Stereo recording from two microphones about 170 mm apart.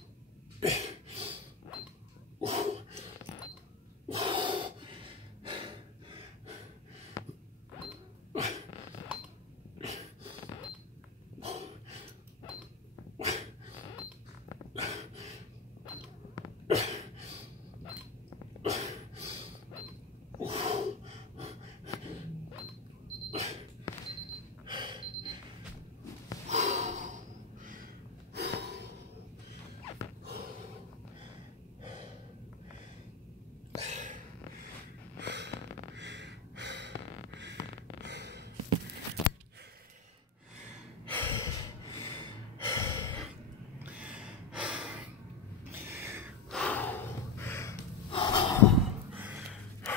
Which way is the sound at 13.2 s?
40° right (ahead or behind).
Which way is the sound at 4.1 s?
30° right (ahead or behind).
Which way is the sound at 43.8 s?
5° right (ahead or behind).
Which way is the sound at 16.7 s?
40° right (ahead or behind).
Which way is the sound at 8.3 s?
40° right (ahead or behind).